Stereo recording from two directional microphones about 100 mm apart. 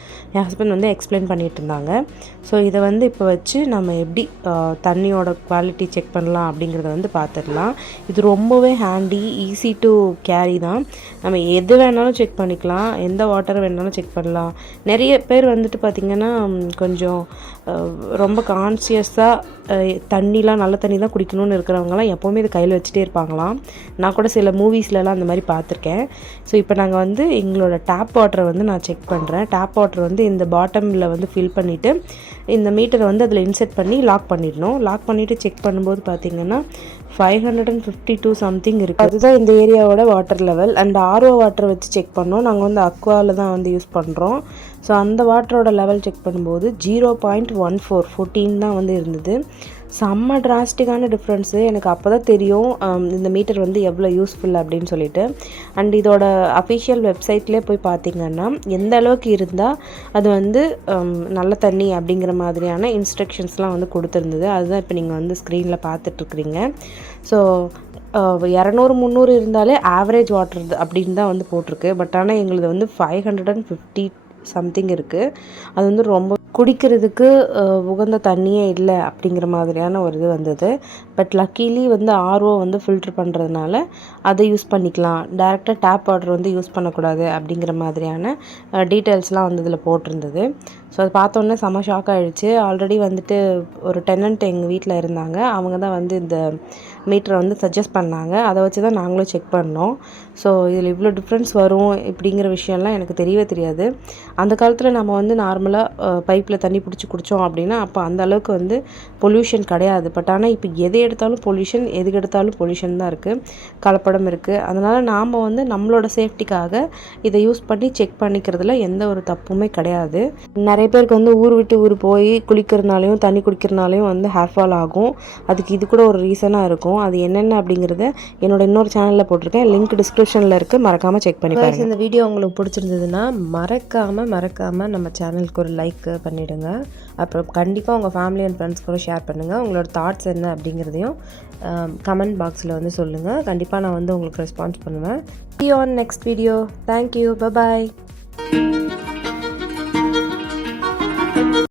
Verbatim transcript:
என் husband வந்து explain பண்ணிகிட்டு இருந்தாங்க. ஸோ இதை வந்து இப்போ வச்சு நம்ம எப்படி தண்ணியோட குவாலிட்டி செக் பண்ணலாம் அப்படிங்கிறத வந்து பார்த்துடலாம். இது ரொம்பவே ஹேண்டி, ஈஸி டு கேரி தான். நம்ம எது வேணாலும் செக் பண்ணிக்கலாம், எந்த வாட்டர் வேணாலும் செக் பண்ணலாம். நிறைய பேர் வந்துட்டு பார்த்திங்கன்னா கொஞ்சம் ரொம்ப கான்சியஸாக தண்ணிலாம் நல்ல தண்ணி தான் குடிக்கணும்னு இருக்கிறவங்களாம் எப்போவுமே இது கையில் வச்சுட்டே இருப்பாங்களாம். நான் கூட சில மூவிஸ்லலாம் அந்த மாதிரி பார்த்துருக்கேன். ஸோ இப்போ நாங்கள் வந்து எங்களோட டேப் வாட்டரை வந்து நான் செக் பண்ணுறேன். டேப் வாட்டர் வந்து இந்த பாட்டமில் வந்து ஃபில் பண்ணிவிட்டு இந்த மீட்டரை வந்து அதில் இன்செர்ட் பண்ணி லாக் பண்ணிடணும். லாக் பண்ணிவிட்டு செக் பண்ணும்போது பார்த்திங்கன்னா five hundred and fifty do something இருக்குது. அதுதான் இந்த ஏரியாவோட water level. And RO water வச்சு செக் பண்ணோம். நாங்கள் வந்து அக்வாவில் தான் வந்து யூஸ் பண்ணுறோம். ஸோ அந்த வாட்டரோட லெவல் செக் பண்ணும்போது zero point one four fourteen தான் வந்து இருந்தது. செம்ம டிராஸ்டிக்கான டிஃப்ரென்ஸு. எனக்கு அப்போ தான் தெரியும் இந்த மீட்டர் வந்து எவ்வளோ யூஸ்ஃபுல் அப்படின்னு சொல்லிட்டு. அண்ட் இதோட அஃபிஷியல் வெப்சைட்லேயே போய் பார்த்திங்கன்னா எந்த அளவுக்கு இருந்தால் அது வந்து நல்ல தண்ணி அப்படிங்கிற மாதிரியான இன்ஸ்ட்ரக்ஷன்ஸ்லாம் வந்து கொடுத்துருந்தது. அதுதான் இப்போ நீங்கள் வந்து ஸ்க்ரீனில் பார்த்துட்ருக்குறீங்க. ஸோ இரநூறு முந்நூறு இருந்தாலே ஆவரேஜ் வாட்டர் அப்படின்னு தான் வந்து போட்டிருக்கு. பட் ஆனால் எங்களுது வந்து five hundred and fifty something இருக்குது. அது வந்து ரொம்ப குடிக்கிறதுக்கு உகந்த தண்ணியே இல்லை அப்படிங்கிற மாதிரியான ஒரு இது வந்தது. பட் லக்கீலி வந்து ஆர்ஓ வந்து ஃபில்ட்ரு பண்ணுறதுனால அதை யூஸ் பண்ணிக்கலாம், டேரெக்டாக டேப் வாட்டர் வந்து யூஸ் பண்ணக்கூடாது அப்படிங்கிற மாதிரியான டீட்டெயில்ஸ்லாம் வந்து இதில் போட்டிருந்தது. ஸோ அது பார்த்தோன்னே செம்ம ஷாக் ஆகிடுச்சு. ஆல்ரெடி வந்துட்டு ஒரு டெனன்ட் எங்கள் வீட்டில் இருந்தாங்க. அவங்க தான் வந்து இந்த மீட்டரை வந்து சஜஸ்ட் பண்ணாங்க. அதை வச்சு தான் நாங்களும் செக் பண்ணோம். ஸோ இதில் இவ்வளோ டிஃப்ரென்ஸ் வரும் இப்படிங்கிற விஷயம்லாம் எனக்கு தெரியவே தெரியாது. அந்த காலத்தில் நம்ம வந்து நார்மலாக பைப்பில் தண்ணி பிடிச்சி குடித்தோம் அப்படின்னா அப்போ அந்த அளவுக்கு வந்து பொல்யூஷன் கிடையாது. பட் ஆனால் இப்போ எது எடுத்தாலும் பொல்யூஷன், எதுக்கு எடுத்தாலும் பொல்யூஷன் தான் இருக்குது, கலப்படம் இருக்குது. அதனால் நாம் வந்து நம்மளோட சேஃப்டிக்காக இதை யூஸ் பண்ணி செக் பண்ணிக்கிறதுல எந்த ஒரு தப்புமே கிடையாது. நிறைய பேருக்கு வந்து ஊர் விட்டு ஊர் போய் குளிக்கிறதுனாலையும் தண்ணி குடிக்கிறதுனாலையும் வந்து ஹேர் ஃபால் ஆகும். அதுக்கு இது கூட ஒரு ரீசனாக இருக்கும். அது என்னென்ன அப்படிங்கிறத என்னோட இன்னொரு சேனலில் போட்டிருக்கேன், லிங்க் டிஸ்கிரிப்ஷனில் இருக்குது, மறக்காமல் செக் பண்ணி பாருங்க. இந்த வீடியோ உங்களுக்கு பிடிச்சிருந்ததுன்னா மறக்காமல் மறக்காமல் நம்ம சேனலுக்கு ஒரு லைக் பண்ணிவிடுங்க. அப்புறம் கண்டிப்பாக உங்கள் ஃபேமிலி அண்ட் ஃப்ரெண்ட்ஸ் கூட ஷேர் பண்ணுங்கள். உங்களோட தாட்ஸ் என்ன அப்படிங்கிறதையும் கமெண்ட் பாக்ஸில் வந்து சொல்லுங்கள். கண்டிப்பாக நான் வந்து உங்களுக்கு ரெஸ்பான்ஸ் பண்ணுவேன். See you on next video. Thank you. Bye bye.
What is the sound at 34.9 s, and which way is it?
Speech, 30° right (ahead or behind).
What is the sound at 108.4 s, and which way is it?
A woman's voice, 5° right (ahead or behind).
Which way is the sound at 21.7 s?
15° right (ahead or behind).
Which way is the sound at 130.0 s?
35° right (ahead or behind).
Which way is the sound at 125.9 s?
15° right (ahead or behind).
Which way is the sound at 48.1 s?
20° right (ahead or behind).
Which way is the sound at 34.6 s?
15° right (ahead or behind).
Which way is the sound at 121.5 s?
30° right (ahead or behind).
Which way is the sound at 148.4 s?
Centre (ahead or behind).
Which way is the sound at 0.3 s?
20° right (ahead or behind).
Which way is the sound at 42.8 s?
25° right (ahead or behind).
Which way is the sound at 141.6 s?
15° right (ahead or behind).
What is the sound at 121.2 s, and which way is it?
A woman's voice, 10° right (ahead or behind).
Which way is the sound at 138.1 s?
30° right (ahead or behind).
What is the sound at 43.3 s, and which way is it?
A woman's voice, 25° right (ahead or behind).